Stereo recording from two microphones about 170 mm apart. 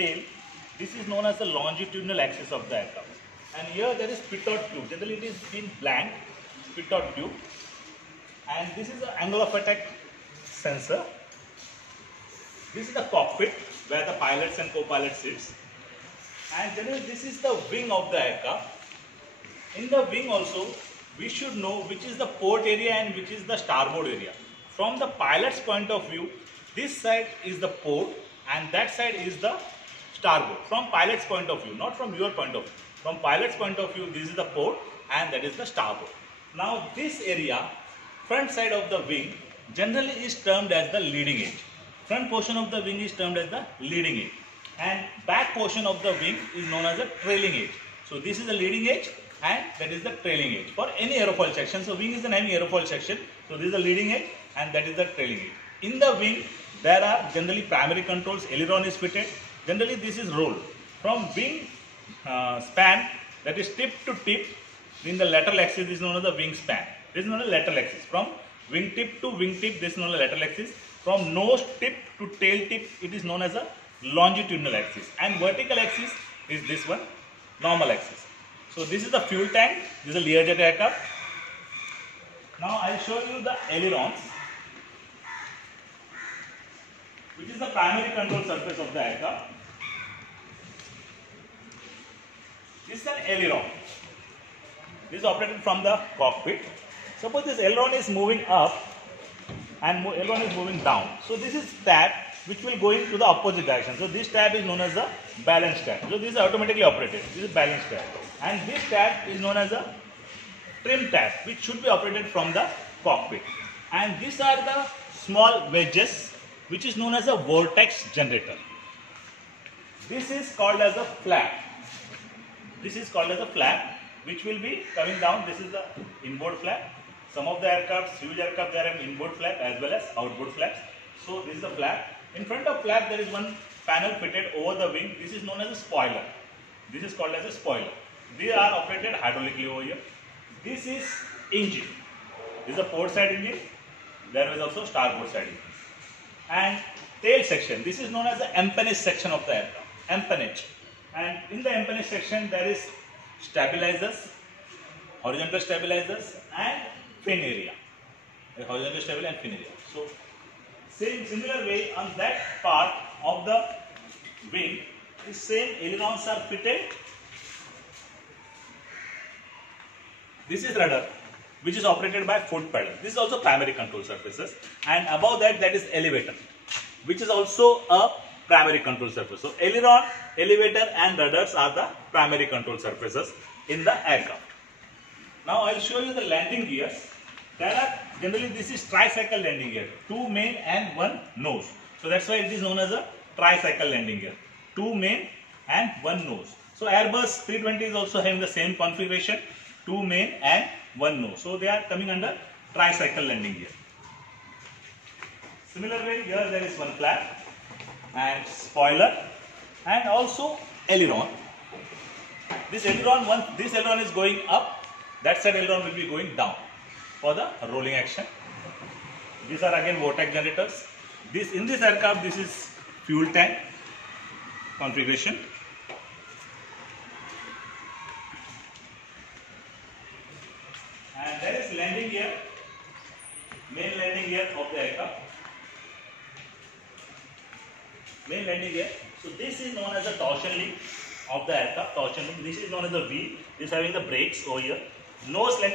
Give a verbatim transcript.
This is known as the longitudinal axis of the atom. And here there is pitot tube. Generally it is in blank, pitot tube. And this is the angle of attack sensor. This is the cockpit where the pilots and co-pilot sits. And generally this is the wing of the aircraft. In the wing also, we should know which is the port area and which is the starboard area. From the pilot's point of view, this side is the port and that side is the starboard. From pilot's point of view, not from your point of view. From pilot's point of view, this is the port and that is the starboard. Now this area, front side of the wing, generally is termed as the leading edge. Front portion of the wing is termed as the leading edge. And back portion of the wing is known as the trailing edge. So this is the leading edge and that is the trailing edge for any aerofoil section. So wing is an having aerofoil section. So this is the leading edge and that is the trailing edge. In the wing, there are generally primary controls, aileron is fitted. Generally this is rolled. From wing uh, span, that is tip to tip, in the lateral axis is known as the wing span. This is known as lateral axis. From wing tip to wing tip, this is known as lateral axis. From nose tip to tail tip, it is known as a longitudinal axis. And vertical axis is this one, normal axis. So this is the fuel tank, this is a Learjet aircraft. Now I will show you the ailerons, which is the primary control surface of the aircraft. This is an aileron. This is operated from the cockpit. Suppose this aileron is moving up and aileron is moving down. So this is tab which will go into the opposite direction. So this tab is known as the balance tab. So this is automatically operated. This is balance tab. And this tab is known as a trim tab, which should be operated from the cockpit. And these are the small wedges, which is known as a vortex generator. This is called as a flap. This is called as a flap, which will be coming down. This is the inboard flap. Some of the aircrafts, huge aircraft, there are an inboard flap as well as outboard flaps. So this is the flap. In front of flap, there is one panel fitted over the wing. This is known as a spoiler. This is called as a spoiler. They are operated hydraulically over here. This is engine. This is a port side engine. There is also starboard side engine. And tail section. This is known as the empennage section of the aircraft. Empennage. And in the empennage section, there is stabilizers, horizontal stabilizers, and fin area. The horizontal stabilizer and fin area. So, same similar way on that part of the wing, the same ailerons are fitted. This is rudder, which is operated by foot pedal. This is also primary control surfaces. And above that, that is elevator, which is also a primary control surface. So aileron, elevator and rudders are the primary control surfaces in the aircraft. Now I will show you the landing gears. There are generally this is tricycle landing gear, two main and one nose. So that's why it is known as a tricycle landing gear, two main and one nose. So Airbus three twenty is also having the same configuration, two main and one nose. So they are coming under tricycle landing gear. Similarly, here there is one flap and spoiler and also aileron. This aileron, once this aileron is going up, that side aileron will be going down for the rolling action. These are again vortex generators. This in this aircraft, this is fuel tank configuration. And there is landing gear, main landing gear of the aircraft. Main landing gear. So this is known as the torsion link of the aircraft. Torsion link. This is known as the wheel. This is having the brakes over here. Nose landing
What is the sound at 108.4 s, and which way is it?
Speech, 10° left (ahead or behind).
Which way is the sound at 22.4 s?
5° right (ahead or behind).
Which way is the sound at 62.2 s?
5° right (ahead or behind).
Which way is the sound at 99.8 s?
15° left (ahead or behind).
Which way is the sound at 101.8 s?
20° left (ahead or behind).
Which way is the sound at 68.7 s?
5° right (ahead or behind).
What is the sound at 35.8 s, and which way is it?
A man's voice, 5° right (ahead or behind).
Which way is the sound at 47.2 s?
10° right (ahead or behind).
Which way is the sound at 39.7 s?
15° right (ahead or behind).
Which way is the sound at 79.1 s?
Centre (ahead or behind).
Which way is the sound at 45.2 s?
15° right (ahead or behind).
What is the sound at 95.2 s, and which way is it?
Speech, 15° left (ahead or behind).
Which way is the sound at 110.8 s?
10° left (ahead or behind).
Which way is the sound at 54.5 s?
15° right (ahead or behind).